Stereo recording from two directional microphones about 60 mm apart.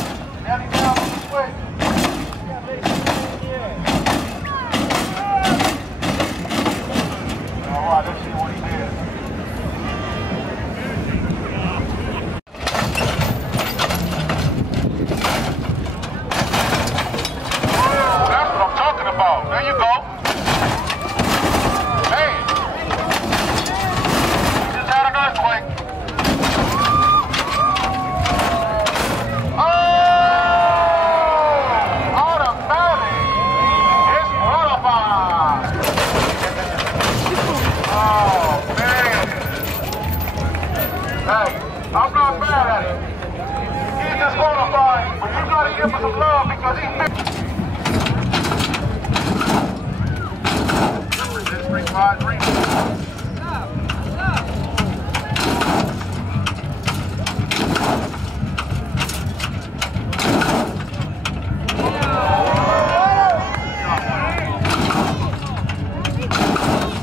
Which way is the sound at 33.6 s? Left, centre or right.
Right.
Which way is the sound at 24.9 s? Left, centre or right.
Centre.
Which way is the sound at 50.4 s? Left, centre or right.
Centre.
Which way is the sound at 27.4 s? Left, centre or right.
Centre.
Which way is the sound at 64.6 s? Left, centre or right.
Centre.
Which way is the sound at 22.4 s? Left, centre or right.
Centre.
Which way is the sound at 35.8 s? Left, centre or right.
Centre.